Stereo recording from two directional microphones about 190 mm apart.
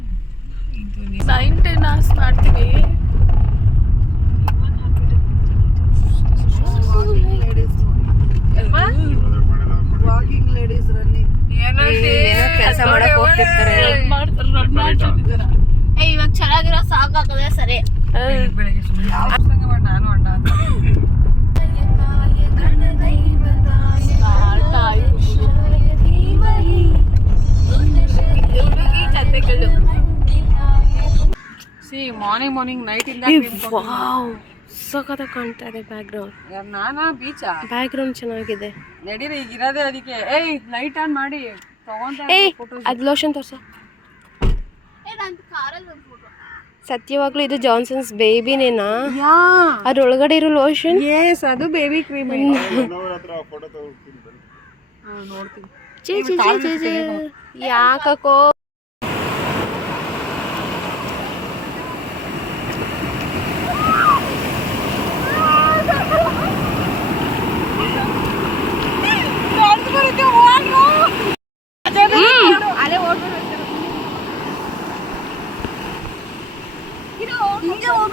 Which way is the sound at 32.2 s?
20° right (ahead or behind).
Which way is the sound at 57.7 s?
10° left (ahead or behind).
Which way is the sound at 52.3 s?
5° right (ahead or behind).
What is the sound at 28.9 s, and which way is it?
Vehicle, 35° right (ahead or behind).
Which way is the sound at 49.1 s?
30° right (ahead or behind).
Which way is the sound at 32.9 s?
5° left (ahead or behind).